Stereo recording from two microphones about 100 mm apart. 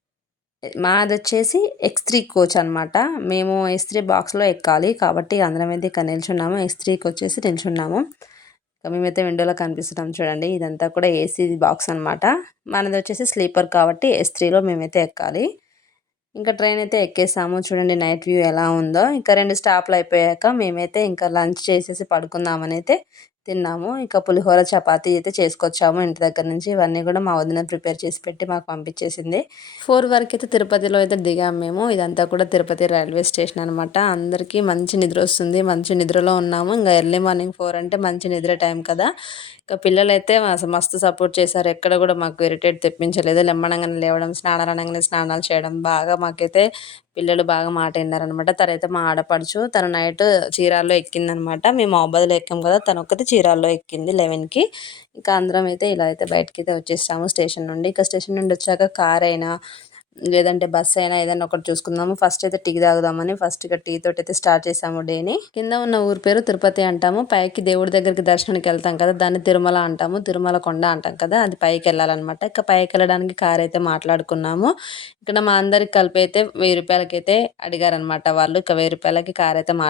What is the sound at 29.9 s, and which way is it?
A woman's voice, 50° left (ahead or behind).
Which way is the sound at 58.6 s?
50° left (ahead or behind).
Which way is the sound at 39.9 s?
90° left.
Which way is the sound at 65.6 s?
50° left (ahead or behind).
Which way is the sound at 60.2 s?
75° left (ahead or behind).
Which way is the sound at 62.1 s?
30° left (ahead or behind).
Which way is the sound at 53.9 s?
90° left.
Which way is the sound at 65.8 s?
40° left (ahead or behind).